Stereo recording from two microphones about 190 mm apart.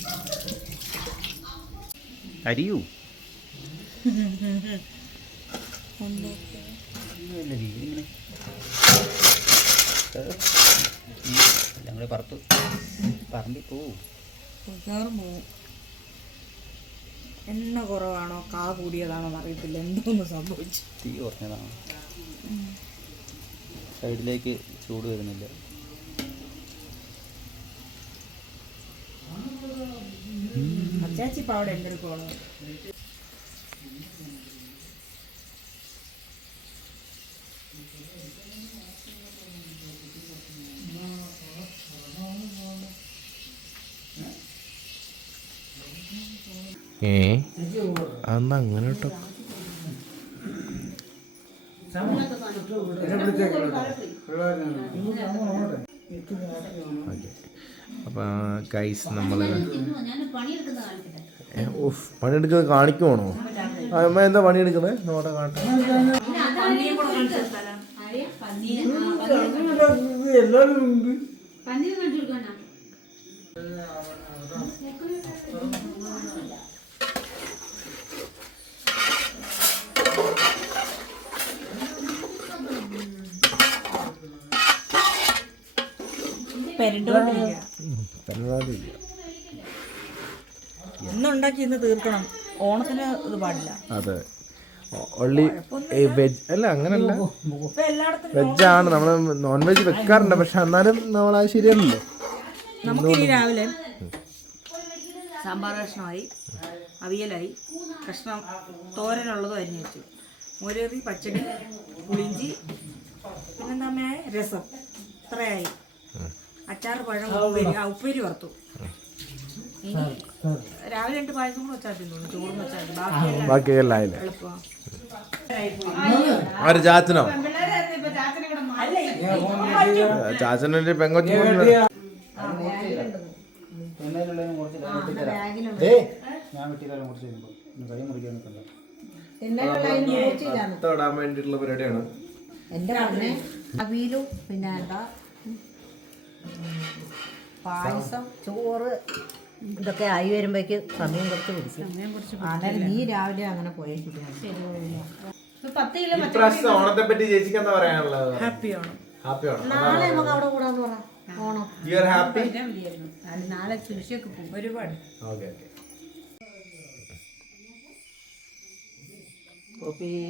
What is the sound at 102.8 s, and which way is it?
Speech, 70° right (ahead or behind).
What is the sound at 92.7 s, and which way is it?
Speech, centre (ahead or behind).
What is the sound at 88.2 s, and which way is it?
Speech, 30° right (ahead or behind).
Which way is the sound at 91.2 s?
60° right (ahead or behind).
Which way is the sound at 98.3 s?
15° right (ahead or behind).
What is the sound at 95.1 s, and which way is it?
Speech, 10° right (ahead or behind).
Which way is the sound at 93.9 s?
15° right (ahead or behind).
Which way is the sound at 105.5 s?
5° right (ahead or behind).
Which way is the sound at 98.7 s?
Centre (ahead or behind).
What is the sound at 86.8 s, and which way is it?
Speech, 30° right (ahead or behind).